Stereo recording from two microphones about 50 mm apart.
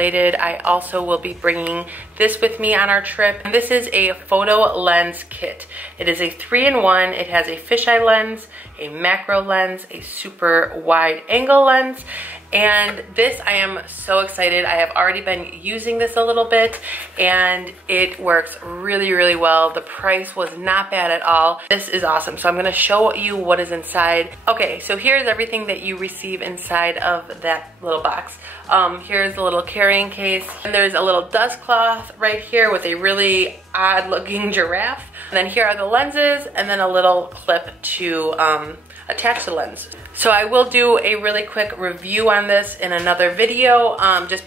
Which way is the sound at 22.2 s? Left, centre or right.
Right.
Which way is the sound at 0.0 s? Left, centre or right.
Right.